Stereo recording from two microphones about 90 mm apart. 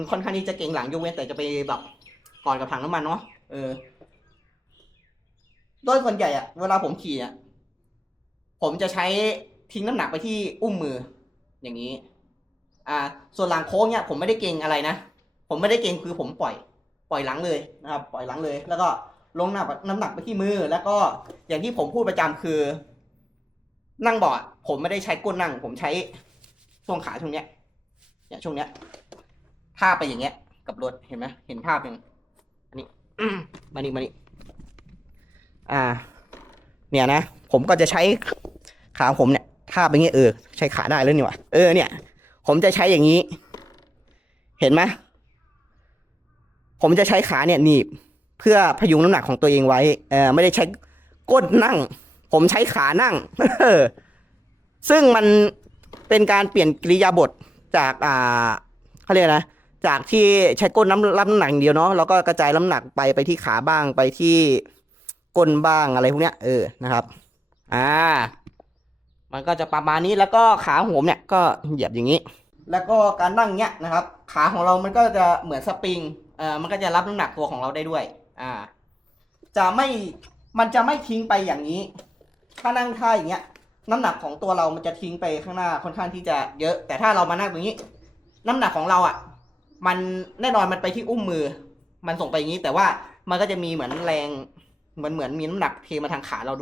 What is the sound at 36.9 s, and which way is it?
Speech, 10° right (ahead or behind).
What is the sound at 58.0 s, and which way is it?
Speech, 20° right (ahead or behind).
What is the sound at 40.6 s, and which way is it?
Speech, 20° right (ahead or behind).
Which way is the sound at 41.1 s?
5° right (ahead or behind).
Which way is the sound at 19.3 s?
5° left (ahead or behind).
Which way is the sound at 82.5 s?
Centre (ahead or behind).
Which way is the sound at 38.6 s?
5° right (ahead or behind).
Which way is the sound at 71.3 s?
20° right (ahead or behind).